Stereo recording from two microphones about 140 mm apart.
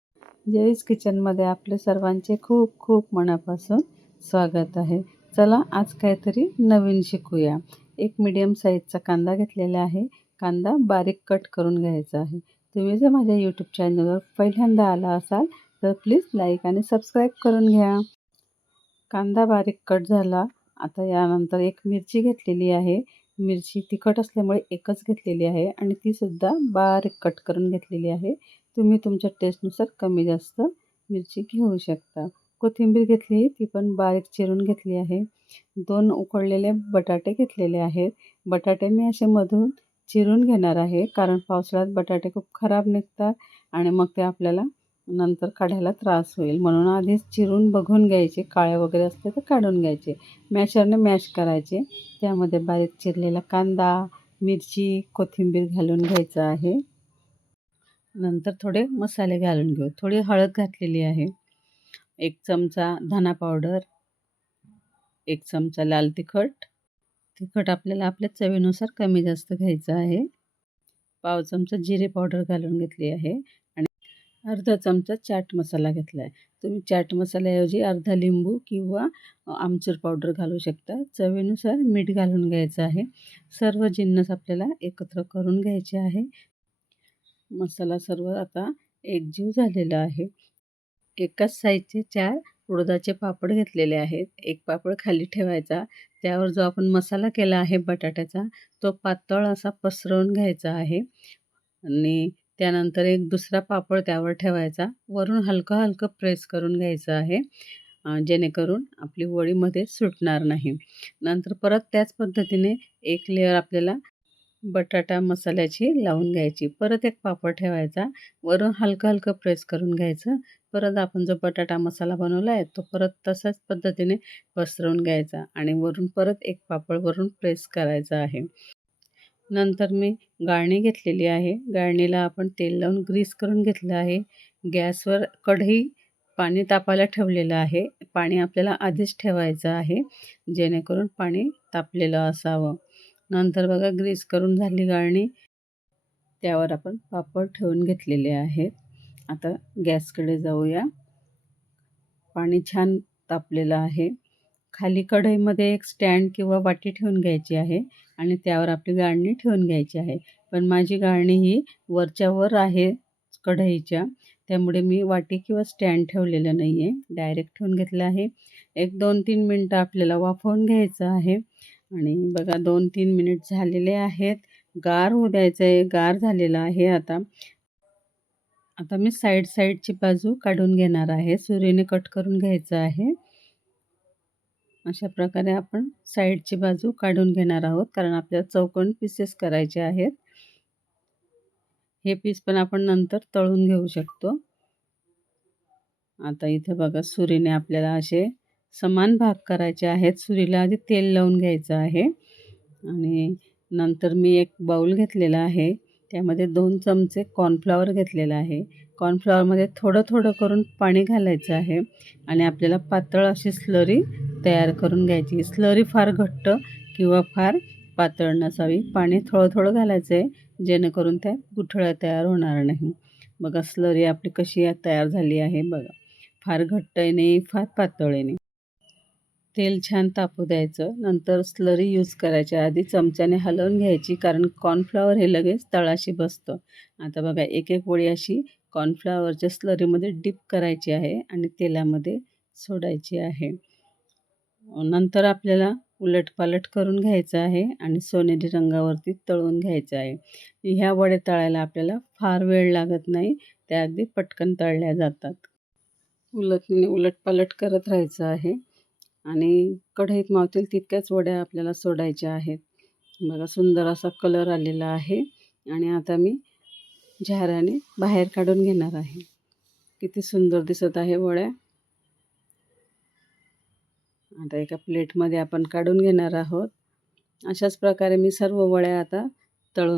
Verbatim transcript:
जयस किचनमध्ये आपले सर्वांचे खूप खूप मनापासून स्वागत आहे। चला आज काहीतरी नवीन शिकूया। एक मीडियम साईजचा कांदा घेतलेला आहे। कांदा बारीक कट करून घ्यायचा आहे। तुम्ही जर माझ्या यूट्यूब चॅनलवर पहिल्यांदा आला असाल तर प्लीज लाईक आणि सबस्क्राईब करून घ्या। कांदा बारीक कट झाला। आता यानंतर एक मिरची घेतलेली आहे। मिरची तिखट असल्यामुळे एकच घेतलेली आहे आणि ती सुद्धा बारीक कट करून घेतलेली आहे। तुम्ही तुमच्या टेस्टनुसार कमी जास्त मिरची घेऊ शकता। कोथिंबीर घेतली, ती पण बारीक चिरून घेतली आहे। दोन उकडलेले बटाटे घेतलेले आहेत। बटाटे मी असे मधून चिरून घेणार आहे, कारण पावसाळ्यात बटाटे खूप खराब निघतात आणि मग ते आपल्याला नंतर काढायला त्रास होईल, म्हणून आधीच चिरून बघून घ्यायचे। काळे वगैरे असते तर काढून घ्यायचे, मॅशरने मॅश करायचे। त्यामध्ये बारीक चिरलेला कांदा, मिरची, कोथिंबीर घालून घ्यायचं आहे। नंतर थोडे मसाले घालून घेऊ। थोडी हळद घातलेली आहे, एक चमचा धना पावडर, एक चमचा लाल तिखट। तिखट आपल्याला आपल्या चवीनुसार कमी जास्त घ्यायचं आहे। पाव चमचा जिरे पावडर घालून घेतली आहे आणि अर्धा चमचा चाट मसाला घेतला आहे। तुम्ही चाट मसाल्याऐवजी अर्धा लिंबू किंवा आमचूर पावडर घालू शकता। चवीनुसार मीठ घालून घ्यायचं आहे। सर्व जिन्नस आपल्याला एकत्र करून घ्यायचे आहे। मसाला सर्व आता एकजीव झालेला आहे। एकाच साईजचे चार उडदाचे पापड घेतलेले आहेत। एक पापड खाली ठेवायचा, त्यावर जो आपण मसाला केला आहे बटाट्याचा तो पातळ असा पसरवून घ्यायचा आहे आणि त्यानंतर एक दुसरा पापड त्यावर ठेवायचा। वरून हलकं हलकं प्रेस करून घ्यायचं आहे, जेणेकरून आपली वडीमध्ये सुटणार नाही। नंतर परत त्याच पद्धतीने एक लेअर आपल्याला बटाटा मसाल्याची लावून घ्यायची। परत एक पापड ठेवायचा, वरून हलकं हलकं प्रेस करून घ्यायचं। परत आपण जो बटाटा मसाला बनवला आहे तो परत तसाच पद्धतीने पसरवून घ्यायचा आणि वरून परत एक पापड वरून प्रेस करायचा आहे। नंतर मी गाळणी घेतलेली आहे। गाळणीला आपण तेल लावून ग्रीस करून घेतलं आहे। गॅसवर कढई पाणी तापायला ठेवलेलं आहे। पाणी आपल्याला आधीच ठेवायचं आहे, जेणेकरून पाणी तापलेलं असावं। नंतर बघा ग्रीस करून झाली गाळणी, त्यावर आपण पापड ठेवून घेतलेले आहेत। आता गॅसकडे जाऊया। पाणी छान तापलेलं आहे। खाली कढईमध्ये एक स्टँड किंवा वाटी ठेवून घ्यायची आहे आणि त्यावर आपली गाळणी ठेवून घ्यायची आहे। पण माझी गाळणी ही वरच्यावर आहे कढईच्या, त्यामुळे मी वाटी किंवा स्टँड ठेवलेलं नाही आहे, डायरेक्ट ठेवून घेतलं आहे। एक दोन तीन मिनटं आपल्याला वाफवून घ्यायचं आहे आणि बघा दोन तीन मिनिट झालेले आहेत। गार होऊ द्यायचं आहे, गार झालेलं आहे। आता आता मी साईड साईडची बाजू काढून घेणार आहे, सुरीने कट करून घ्यायचं आहे। अशा प्रकारे आपण साईडची बाजू काढून घेणार आहोत, कारण आपल्याला चौकोन पीसेस करायचे आहेत। हे पीस पण आपण नंतर तळून घेऊ शकतो। आता इथे बघा सुरीने आपल्याला असे समान भाग करायचे आहेत। सुरीला आधी तेल लावून घ्यायचं आहे आणि नंतर मी एक बाउल घेतलेला आहे, त्यामध्ये दोन चमचे कॉर्नफ्लॉवर घेतलेला आहे। कॉर्नफ्लॉवरमध्ये थोडं थोडं करून पाणी घालायचं आहे आणि आपल्याला पातळ अशी स्लरी तयार करून घ्यायची। स्लरी फार घट्ट किंवा फार पातळ नसावी, पाणी थोडं थोडं घालायचं आहे, जेणेकरून त्या गुठळ्या तयार होणार नाही। बघा स्लरी आपली कशी तयार झाली आहे बघा, फार घट्टही नाही फार पातळही नाही। तेल छान तापू द्यायचं। नंतर स्लरी यूज करायच्या आधी चमच्याने हलवून घ्यायची, कारण कॉर्नफ्लॉवर हे लगेच तळाशी बसतं। आता बघा एक एक वडी अशी कॉर्नफ्लॉवरच्या स्लरीमध्ये डिप करायची आहे आणि तेलामध्ये सोडायची आहे। नंतर आपल्याला उलटपालट करून घ्यायचं आहे आणि सोनेरी रंगावरती तळून घ्यायचं आहे। ह्या वड्या तळायला आपल्याला फार वेळ लागत नाही, त्या अगदी पटकन तळल्या जातात। उलटने उलटपालट करत राहायचं आहे आणि कढईत मावतील तितक्याच वड्या आपल्याला सोडायच्या आहेत। बघा सुंदर असा कलर आलेला आहे आणि आता मी झाऱ्याने बाहेर काढून घेणार आहे। किती सुंदर दिसत आहे वड्या। आता एका प्लेटमध्ये आपण काढून घेणार आहोत। अशाच प्रकारे मी सर्व वड्या आता तळून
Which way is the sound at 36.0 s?
25° left (ahead or behind).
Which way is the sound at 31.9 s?
25° left (ahead or behind).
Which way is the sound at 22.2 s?
30° left (ahead or behind).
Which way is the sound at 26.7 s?
15° left (ahead or behind).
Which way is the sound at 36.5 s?
40° left (ahead or behind).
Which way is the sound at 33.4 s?
20° left (ahead or behind).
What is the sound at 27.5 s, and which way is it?
Speech, 25° left (ahead or behind).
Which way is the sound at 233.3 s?
5° left (ahead or behind).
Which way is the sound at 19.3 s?
15° left (ahead or behind).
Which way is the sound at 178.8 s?
10° left (ahead or behind).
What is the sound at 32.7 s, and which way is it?
Speech, 40° left (ahead or behind).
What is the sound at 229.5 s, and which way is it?
A woman's voice, 5° left (ahead or behind).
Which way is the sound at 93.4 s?
Centre (ahead or behind).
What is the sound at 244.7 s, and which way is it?
Speech, 5° left (ahead or behind).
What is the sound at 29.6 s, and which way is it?
Speech, 15° left (ahead or behind).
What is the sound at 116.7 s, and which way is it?
Speech, 5° left (ahead or behind).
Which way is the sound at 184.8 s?
5° left (ahead or behind).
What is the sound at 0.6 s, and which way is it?
Speech, 5° left (ahead or behind).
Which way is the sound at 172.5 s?
5° left (ahead or behind).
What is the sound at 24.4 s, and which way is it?
Speech, 35° left (ahead or behind).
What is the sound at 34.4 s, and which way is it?
Speech, 30° left (ahead or behind).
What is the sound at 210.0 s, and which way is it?
Speech, 10° left (ahead or behind).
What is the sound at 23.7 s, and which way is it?
Speech, 20° left (ahead or behind).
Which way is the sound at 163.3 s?
5° left (ahead or behind).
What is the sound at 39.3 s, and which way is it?
Speech, 25° left (ahead or behind).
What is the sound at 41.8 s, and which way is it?
Speech, 30° left (ahead or behind).